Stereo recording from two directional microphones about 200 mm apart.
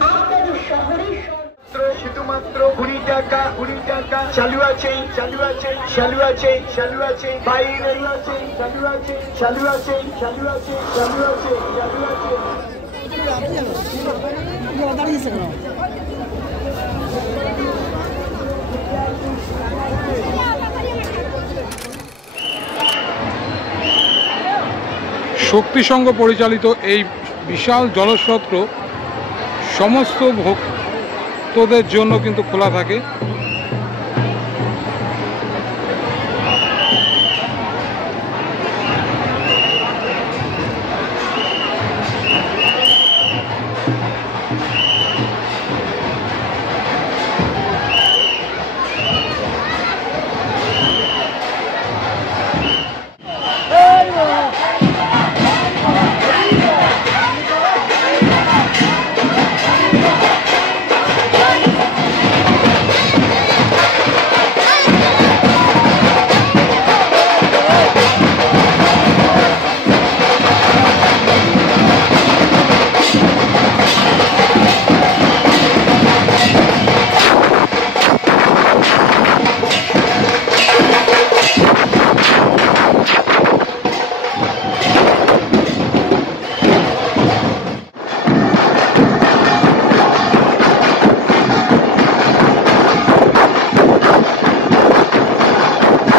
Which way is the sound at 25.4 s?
Centre (ahead or behind).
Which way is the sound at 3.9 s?
15° left (ahead or behind).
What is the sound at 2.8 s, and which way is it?
Vehicle, 10° left (ahead or behind).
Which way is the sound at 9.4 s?
20° left (ahead or behind).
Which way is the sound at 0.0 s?
55° left (ahead or behind).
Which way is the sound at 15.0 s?
35° right (ahead or behind).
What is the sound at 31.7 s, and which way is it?
Speech, centre (ahead or behind).